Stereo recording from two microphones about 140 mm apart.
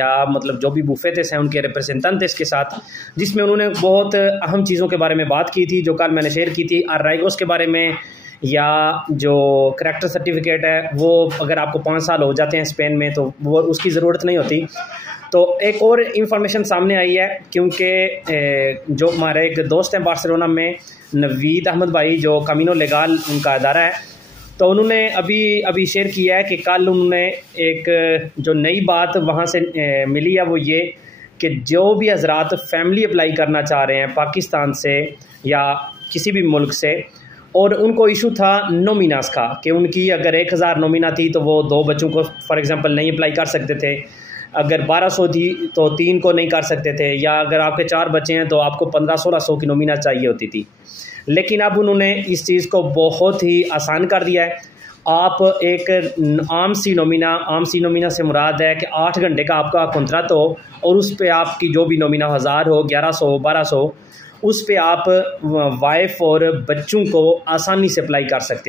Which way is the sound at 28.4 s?
20° left (ahead or behind).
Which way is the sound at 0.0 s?
20° left (ahead or behind).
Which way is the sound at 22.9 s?
20° left (ahead or behind).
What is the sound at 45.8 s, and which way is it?
A man's voice, 25° left (ahead or behind).